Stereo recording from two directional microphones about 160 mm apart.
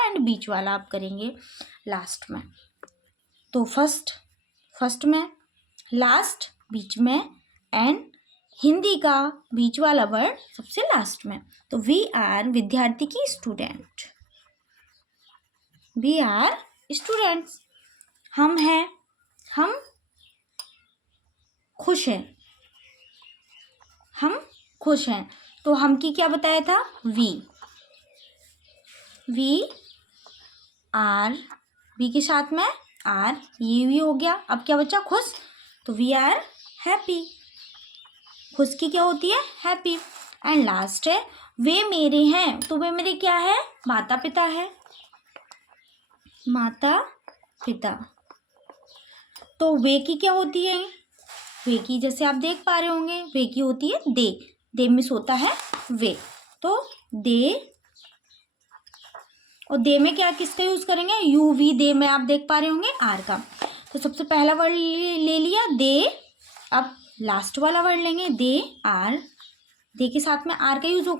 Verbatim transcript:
And बीच वाला आप करेंगे लास्ट में। तो फर्स्ट फर्स्ट में, लास्ट बीच में, एंड हिंदी का बीच वाला वर्ड सबसे लास्ट में। तो वी आर विद्यार्थी की स्टूडेंट, वी आर स्टूडेंट्स। हम हैं, हम खुश हैं, हम खुश हैं। तो हम की क्या बताया था, वी, वी आर, वी के साथ में आर, ये भी हो गया। अब क्या बचा, खुश। तो वी आर हैप्पी, खुश की क्या होती है, हैप्पी। एंड लास्ट है वे मेरे हैं। तो वे मेरे क्या है, माता पिता है, माता पिता। तो वे की क्या होती है, वे की जैसे आप देख पा रहे होंगे, वे की होती है दे, दे मिस होता है वे। तो दे, और दे में क्या किसका यूज करेंगे, यू वी दे में आप देख पा रहे होंगे आर का। तो सबसे पहला वर्ड ले लिया दे, अब लास्ट वाला वर्ड लेंगे दे आर, दे के साथ में आर का यूज होगा।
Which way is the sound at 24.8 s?
30° right (ahead or behind).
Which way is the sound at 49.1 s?
40° right (ahead or behind).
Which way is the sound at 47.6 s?
50° right (ahead or behind).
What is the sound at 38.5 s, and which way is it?
Speech, 45° right (ahead or behind).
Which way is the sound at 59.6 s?
40° right (ahead or behind).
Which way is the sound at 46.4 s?
40° right (ahead or behind).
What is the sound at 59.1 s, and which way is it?
Bird, 60° right (ahead or behind).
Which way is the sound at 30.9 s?
30° right (ahead or behind).